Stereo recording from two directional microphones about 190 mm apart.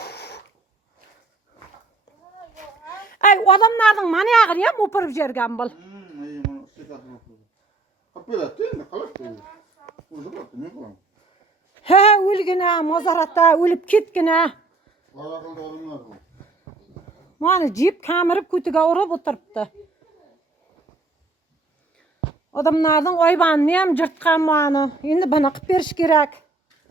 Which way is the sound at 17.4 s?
15° left (ahead or behind).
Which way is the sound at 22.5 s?
15° left (ahead or behind).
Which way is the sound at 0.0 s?
60° left (ahead or behind).